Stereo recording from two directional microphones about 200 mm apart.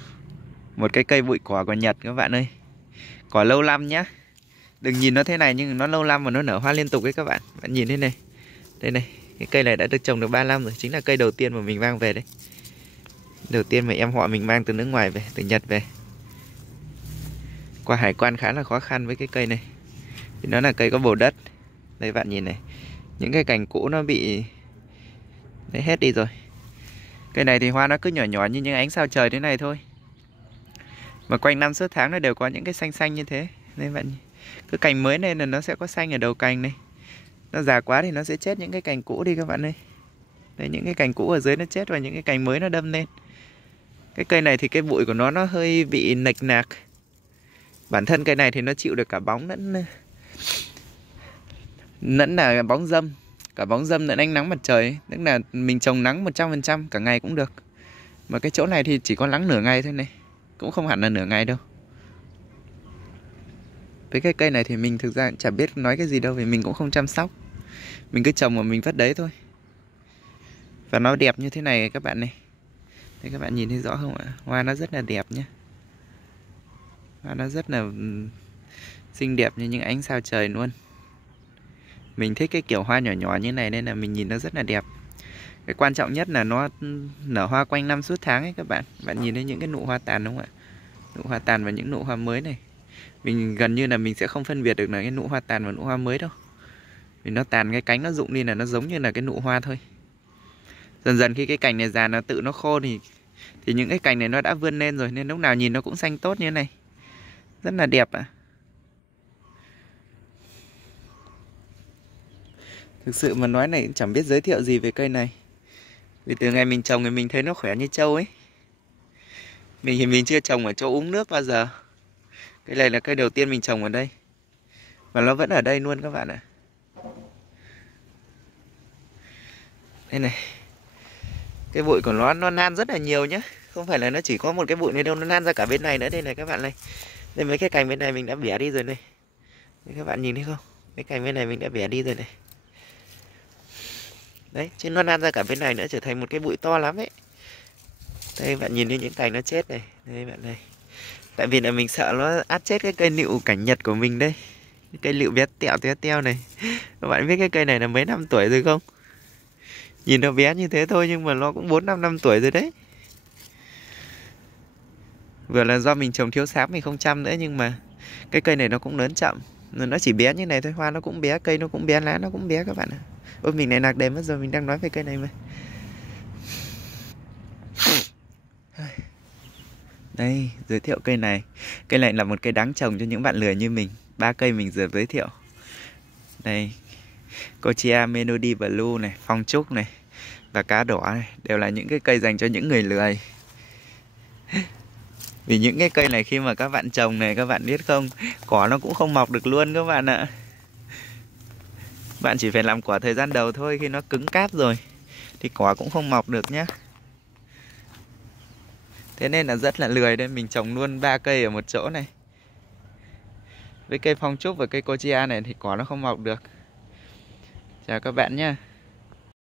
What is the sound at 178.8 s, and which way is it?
Speech, 15° left (ahead or behind).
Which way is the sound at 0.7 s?
10° left (ahead or behind).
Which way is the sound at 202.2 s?
5° right (ahead or behind).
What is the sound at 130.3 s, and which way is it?
Speech, 5° left (ahead or behind).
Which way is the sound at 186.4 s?
5° left (ahead or behind).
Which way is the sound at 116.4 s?
5° left (ahead or behind).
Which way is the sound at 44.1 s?
5° left (ahead or behind).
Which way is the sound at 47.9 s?
Centre (ahead or behind).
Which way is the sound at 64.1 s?
10° left (ahead or behind).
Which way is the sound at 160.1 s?
Centre (ahead or behind).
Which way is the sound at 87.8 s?
5° left (ahead or behind).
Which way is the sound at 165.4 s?
10° left (ahead or behind).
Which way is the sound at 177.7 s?
15° left (ahead or behind).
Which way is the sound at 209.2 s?
15° left (ahead or behind).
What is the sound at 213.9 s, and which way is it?
Speech, centre (ahead or behind).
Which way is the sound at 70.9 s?
5° left (ahead or behind).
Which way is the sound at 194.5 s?
20° left (ahead or behind).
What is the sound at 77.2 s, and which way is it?
Speech, centre (ahead or behind).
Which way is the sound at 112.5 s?
25° left (ahead or behind).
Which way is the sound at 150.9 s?
Centre (ahead or behind).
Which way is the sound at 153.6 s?
10° left (ahead or behind).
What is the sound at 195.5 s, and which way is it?
Speech, 20° left (ahead or behind).